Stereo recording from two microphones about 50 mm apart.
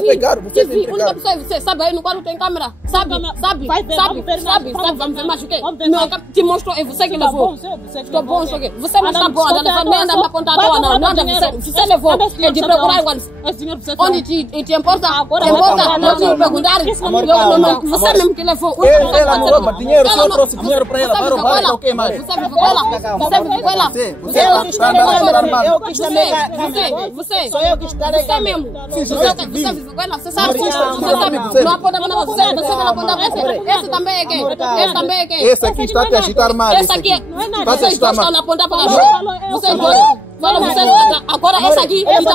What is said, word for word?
Pegaram, vocês me pegaram. Você, você sabe, aí no quarto tem câmera. Sabe, sabe, sabe, sabe, sabe, sabe, vamos ver mais o quê? Te mostrou, é você que levou. Estou bom, isso aqui. Você não está bom, anda levando, nem anda me apontar à toa, não. Não anda, você levou. É de procurar agora. Onde te importa? Te importa? Não te perguntar. Você mesmo que levou. Ela não rouba dinheiro, o senhor trouxe dinheiro para ela. Vai roubar, o que mais? Você vive com ela? Você vive com ela? Você quis estar eu quis estar Você, sou eu que estarei. Você mesmo. Você vive com ela, você sabe. Você sabe. Não aponta para nada. Você não aponta para esse. Esse também é quem? Esse também é quem? Esse aqui está a te agitar mal. Esse aqui é. Vocês dois estão a apontar para nada. Vocês dois. Agora essa aqui.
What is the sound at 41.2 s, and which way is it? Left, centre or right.
Speech, centre.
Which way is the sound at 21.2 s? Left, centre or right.
Left.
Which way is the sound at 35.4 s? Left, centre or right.
Left.